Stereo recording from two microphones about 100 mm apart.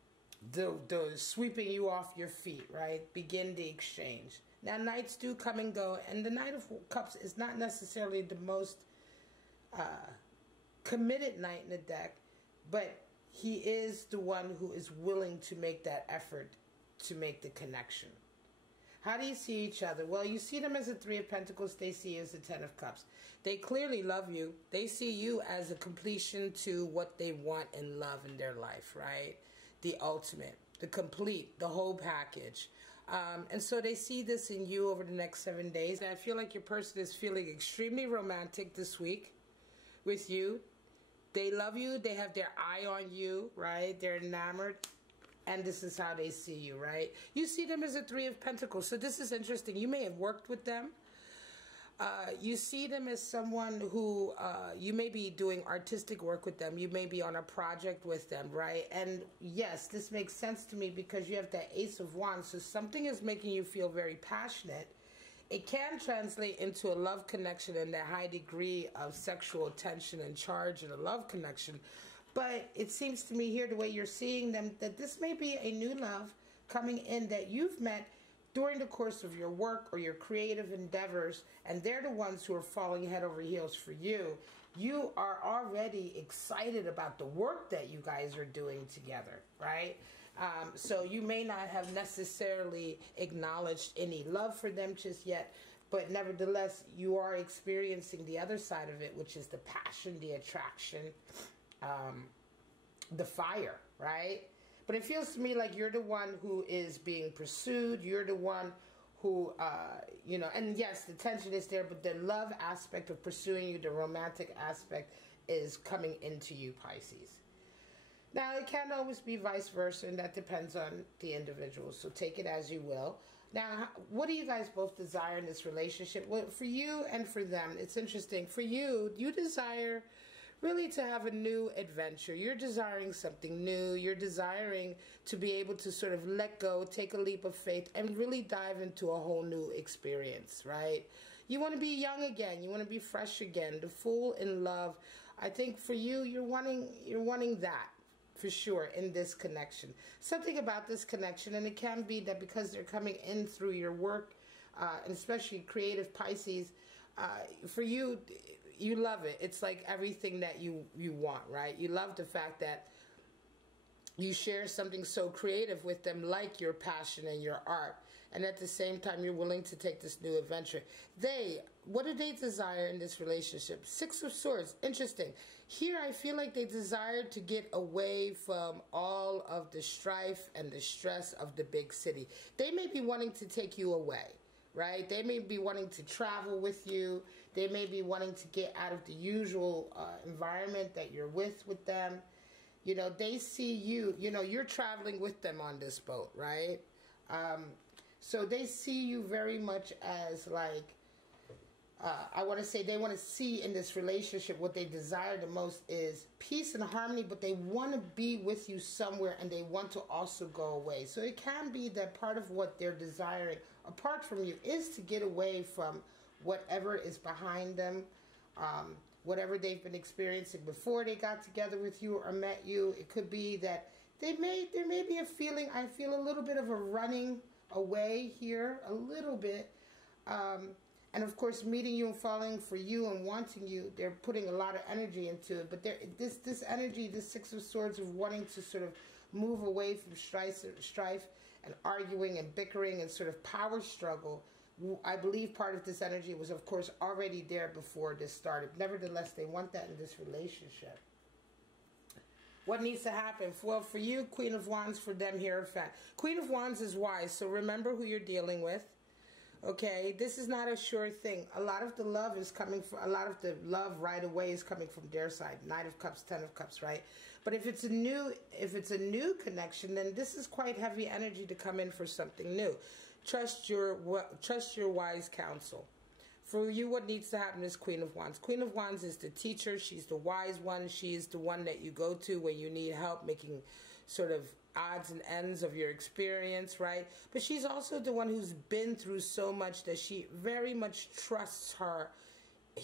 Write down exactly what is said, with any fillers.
the, the sweeping you off your feet, right? Begin the exchange. Now, nights do come and go, and the Knight of Cups is not necessarily the most uh, committed knight in the deck, but he is the one who is willing to make that effort to make the connection. How do you see each other? Well, you see them as a Three of Pentacles. They see you as a Ten of Cups. They clearly love you. They see you as a completion to what they want and love in their life, right? The ultimate, the complete, the whole package. Um, and so they see this in you over the next seven days. And I feel like your person is feeling extremely romantic this week with you. They love you. They have their eye on you, right? They're enamored. And this is how they see you, right? You see them as a Three of Pentacles. So this is interesting. You may have worked with them. Uh, you see them as someone who, uh, you may be doing artistic work with them. You may be on a project with them, right? And yes, this makes sense to me because you have that Ace of Wands. So something is making you feel very passionate. It can translate into a love connection and a high degree of sexual tension and charge in a love connection. But it seems to me here, the way you're seeing them, that this may be a new love coming in that you've met during the course of your work or your creative endeavors, and they're the ones who are falling head over heels for you. You are already excited about the work that you guys are doing together, right? Um, so you may not have necessarily acknowledged any love for them just yet, but nevertheless, you are experiencing the other side of it, which is the passion, the attraction, um, the fire, right? But it feels to me like you're the one who is being pursued. You're the one who, uh, you know, and yes, the tension is there, but the love aspect of pursuing you, the romantic aspect is coming into you, Pisces. Now, it can always be vice versa, and that depends on the individual, so take it as you will. Now, what do you guys both desire in this relationship? Well, for you and for them, it's interesting. For you, you desire really to have a new adventure. You're desiring something new. You're desiring to be able to sort of let go, take a leap of faith, and really dive into a whole new experience, right? You want to be young again. You want to be fresh again, to fall in love. I think for you, you're wanting, you're wanting that for sure in this connection. Something about this connection, and it can be that because they're coming in through your work, uh, and especially creative Pisces, uh, for you, you love it. It's like everything that you, you want, right? You love the fact that you share something so creative with them, like your passion and your art. And at the same time, you're willing to take this new adventure. They, what do they desire in this relationship? Six of Swords. Interesting. Here, I feel like they desire to get away from all of the strife and the stress of the big city. They may be wanting to take you away, right? They may be wanting to travel with you. They may be wanting to get out of the usual uh, environment that you're with with them. You know, they see you, you know, you're traveling with them on this boat, right? Um, so they see you very much as like, uh, I want to say they want to see in this relationship what they desire the most is peace and harmony, but they want to be with you somewhere and they want to also go away. So it can be that part of what they're desiring apart from you is to get away from whatever is behind them, um, whatever they've been experiencing before they got together with you or met you. It could be that they may, there may be a feeling, I feel a little bit of a running away here, a little bit. Um, and of course, meeting you and falling for you and wanting you, they're putting a lot of energy into it. But this, this energy, this Six of Swords of wanting to sort of move away from strife, strife and arguing and bickering and sort of power struggle, I believe part of this energy was, of course, already there before this started. Nevertheless, they want that in this relationship. What needs to happen? Well, for you, Queen of Wands, for them, Hierophant. Queen of Wands is wise, so remember who you're dealing with. Okay, this is not a sure thing. A lot of the love is coming from, a lot of the love right away is coming from their side. Knight of Cups, Ten of Cups, right? But if it's a new, if it's a new connection, then this is quite heavy energy to come in for something new. Trust your, trust your wise counsel. For you, what needs to happen is Queen of Wands. Queen of Wands is the teacher. She's the wise one. She is the one that you go to when you need help making sort of odds and ends of your experience, right? But she's also the one who's been through so much that she very much trusts her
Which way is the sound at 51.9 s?
40° right (ahead or behind).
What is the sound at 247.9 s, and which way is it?
Speech, 40° right (ahead or behind).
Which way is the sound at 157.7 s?
45° right (ahead or behind).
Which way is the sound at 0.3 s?
40° right (ahead or behind).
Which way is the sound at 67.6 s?
40° right (ahead or behind).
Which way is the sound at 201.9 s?
40° right (ahead or behind).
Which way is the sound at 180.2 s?
45° right (ahead or behind).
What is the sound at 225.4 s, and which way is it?
Speech, 40° right (ahead or behind).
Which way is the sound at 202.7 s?
45° right (ahead or behind).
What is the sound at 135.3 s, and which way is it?
Speech, 40° right (ahead or behind).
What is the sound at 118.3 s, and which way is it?
Speech, 40° right (ahead or behind).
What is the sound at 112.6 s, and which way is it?
Speech, 40° right (ahead or behind).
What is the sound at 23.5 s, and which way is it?
Speech, 40° right (ahead or behind).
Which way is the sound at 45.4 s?
35° right (ahead or behind).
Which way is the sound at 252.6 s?
45° right (ahead or behind).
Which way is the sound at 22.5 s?
40° right (ahead or behind).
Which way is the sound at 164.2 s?
40° right (ahead or behind).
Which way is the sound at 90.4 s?
45° right (ahead or behind).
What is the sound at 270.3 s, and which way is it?
Speech, 40° right (ahead or behind).